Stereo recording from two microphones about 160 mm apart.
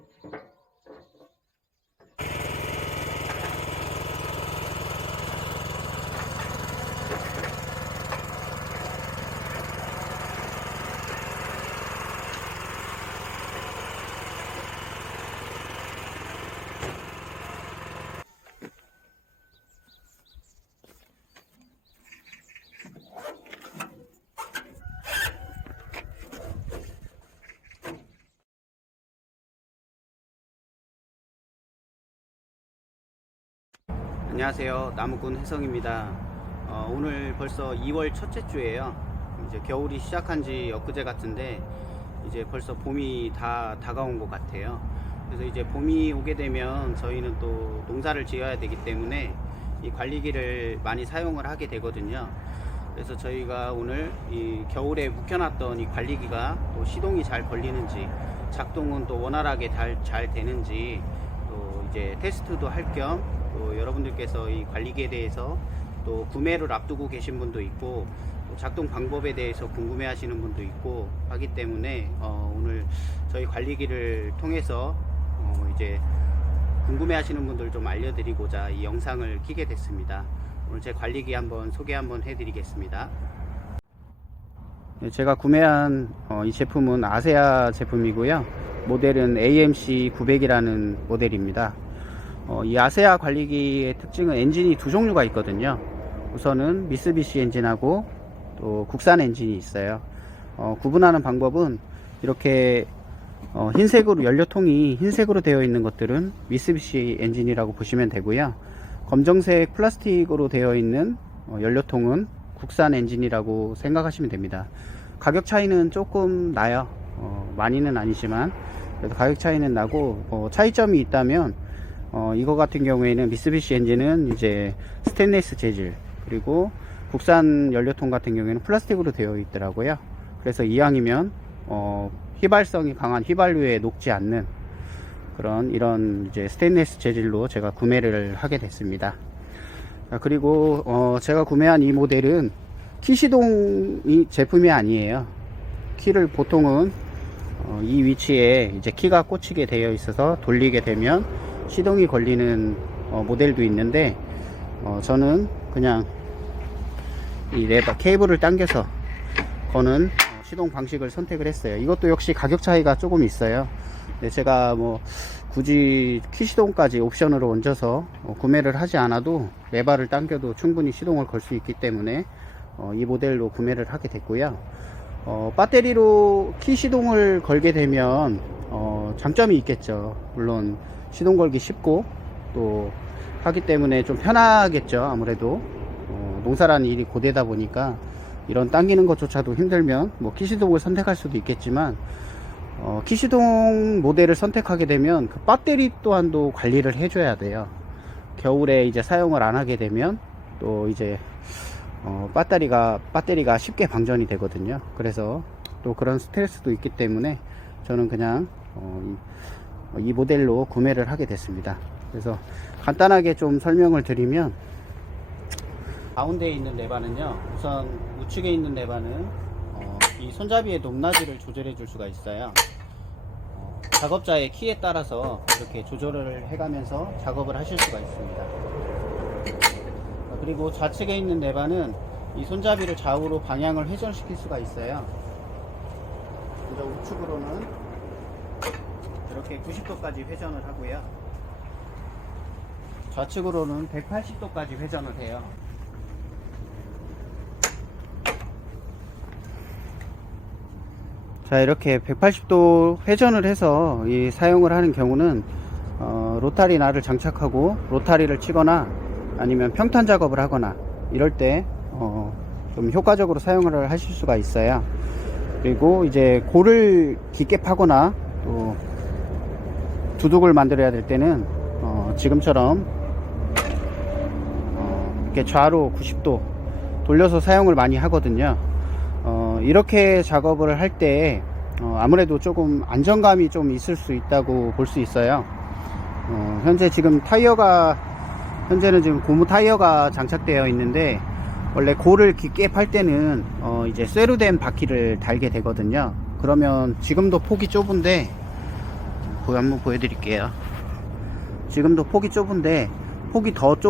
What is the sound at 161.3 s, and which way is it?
Speech, 15° right (ahead or behind).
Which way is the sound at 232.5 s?
40° right (ahead or behind).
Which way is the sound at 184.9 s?
20° right (ahead or behind).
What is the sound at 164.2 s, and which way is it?
Speech, 20° right (ahead or behind).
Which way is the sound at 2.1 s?
40° left (ahead or behind).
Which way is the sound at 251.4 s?
15° right (ahead or behind).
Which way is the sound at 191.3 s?
20° right (ahead or behind).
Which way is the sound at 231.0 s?
30° right (ahead or behind).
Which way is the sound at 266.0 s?
15° right (ahead or behind).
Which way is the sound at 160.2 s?
Centre (ahead or behind).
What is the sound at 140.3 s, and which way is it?
Speech, 15° right (ahead or behind).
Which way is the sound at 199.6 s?
30° right (ahead or behind).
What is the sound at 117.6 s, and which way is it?
Speech, 15° right (ahead or behind).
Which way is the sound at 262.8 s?
20° right (ahead or behind).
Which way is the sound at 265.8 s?
5° right (ahead or behind).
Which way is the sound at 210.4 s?
25° right (ahead or behind).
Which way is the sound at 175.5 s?
15° right (ahead or behind).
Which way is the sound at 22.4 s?
20° left (ahead or behind).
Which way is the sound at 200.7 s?
15° right (ahead or behind).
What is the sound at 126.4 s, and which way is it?
Speech, 5° right (ahead or behind).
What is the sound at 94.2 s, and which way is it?
A man's voice, 15° right (ahead or behind).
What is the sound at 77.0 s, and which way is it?
Speech, centre (ahead or behind).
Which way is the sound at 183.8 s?
35° right (ahead or behind).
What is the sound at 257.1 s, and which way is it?
Speech, 20° right (ahead or behind).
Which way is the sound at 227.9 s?
20° right (ahead or behind).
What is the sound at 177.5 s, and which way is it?
Speech, 15° right (ahead or behind).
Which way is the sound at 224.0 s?
40° right (ahead or behind).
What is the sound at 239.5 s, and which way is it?
Speech, 20° right (ahead or behind).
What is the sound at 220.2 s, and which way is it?
Speech, 30° right (ahead or behind).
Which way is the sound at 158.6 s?
Centre (ahead or behind).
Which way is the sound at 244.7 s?
20° left (ahead or behind).